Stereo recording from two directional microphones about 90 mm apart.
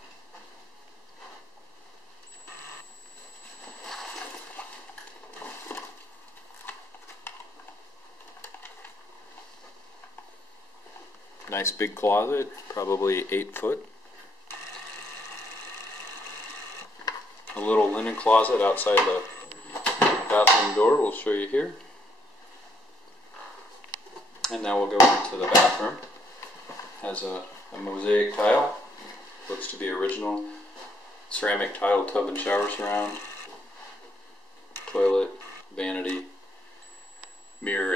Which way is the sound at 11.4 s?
30° left (ahead or behind).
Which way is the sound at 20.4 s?
20° left (ahead or behind).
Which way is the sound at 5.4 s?
15° left (ahead or behind).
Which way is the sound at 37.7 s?
15° left (ahead or behind).